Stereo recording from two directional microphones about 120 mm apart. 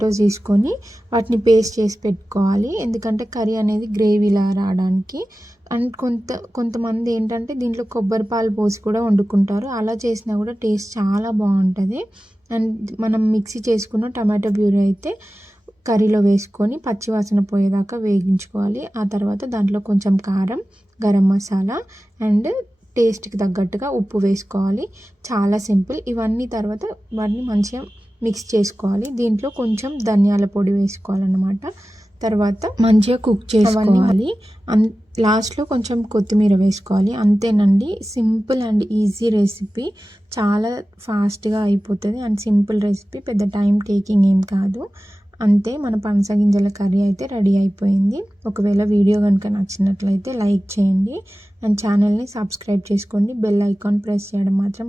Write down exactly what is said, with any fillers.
Potatoes తీసుకొని వాటిని paste చేసి పెట్టుకోవాలి, ఎందుకంటే కర్రీ అనేది గ్రేవీలా రావడానికి. అండ్ కొంత కొంతమంది ఏంటంటే దీంట్లో కొబ్బరి పాలు పోసి కూడా వండుకుంటారు, అలా చేసినా కూడా టేస్ట్ చాలా బాగుంటుంది. అండ్ మనం మిక్సీ చేసుకున్న టమాటో ప్యూరీ అయితే కర్రీలో వేసుకొని పచ్చివాసన పోయేదాకా వేగించుకోవాలి. ఆ తర్వాత దాంట్లో కొంచెం కారం, గరం మసాలా అండ్ టేస్ట్కి తగ్గట్టుగా ఉప్పు వేసుకోవాలి. చాలా సింపుల్. ఇవన్నీ తర్వాత వాటిని మంచిగా మిక్స్ చేసుకోవాలి. దీంట్లో కొంచెం ధనియాల పొడి వేసుకోవాలన్నమాట. తర్వాత మంచిగా కుక్ చేసుకోవాలి. అన్ లాస్ట్లో కొంచెం కొత్తిమీర వేసుకోవాలి. అంతేనండి, సింపుల్ అండ్ ఈజీ రెసిపీ. చాలా ఫాస్ట్గా అయిపోతుంది అండ్ సింపుల్ రెసిపీ, పెద్ద టైం టేకింగ్ ఏం కాదు. అంతే, మన పనస గింజల కర్రీ అయితే రెడీ అయిపోయింది. ఒకవేళ వీడియో కనుక నచ్చినట్లయితే లైక్ చేయండి అండ్ ఛానల్ని సబ్స్క్రైబ్ చేసుకోండి. బెల్ ఐకాన్ ప్రెస్ చేయడం మాత్రం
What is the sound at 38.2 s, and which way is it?
A woman's voice, 40° right (ahead or behind).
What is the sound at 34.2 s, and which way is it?
A woman's voice, 40° right (ahead or behind).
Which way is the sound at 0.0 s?
25° right (ahead or behind).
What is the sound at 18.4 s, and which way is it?
A woman's voice, 25° right (ahead or behind).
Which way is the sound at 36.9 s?
30° right (ahead or behind).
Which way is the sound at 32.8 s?
55° right (ahead or behind).